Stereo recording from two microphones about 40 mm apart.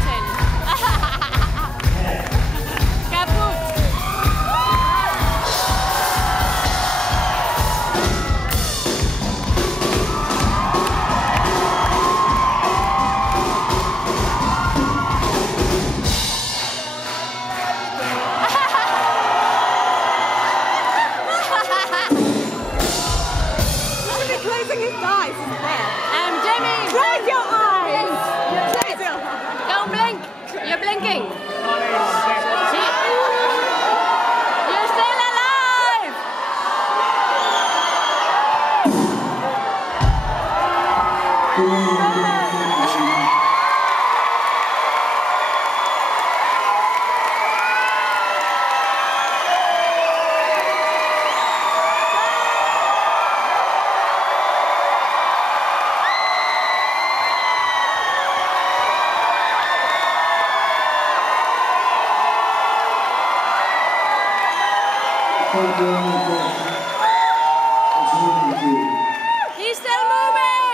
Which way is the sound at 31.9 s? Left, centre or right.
Centre.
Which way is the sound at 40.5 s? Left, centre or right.
Left.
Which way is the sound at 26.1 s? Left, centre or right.
Centre.